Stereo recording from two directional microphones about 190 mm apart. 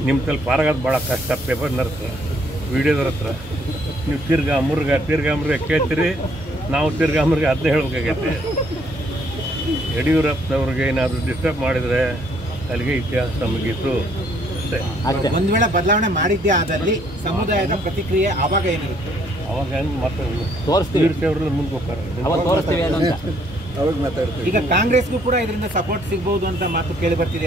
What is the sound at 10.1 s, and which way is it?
Speech, 5° right (ahead or behind).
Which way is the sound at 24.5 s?
40° right (ahead or behind).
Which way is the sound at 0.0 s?
5° right (ahead or behind).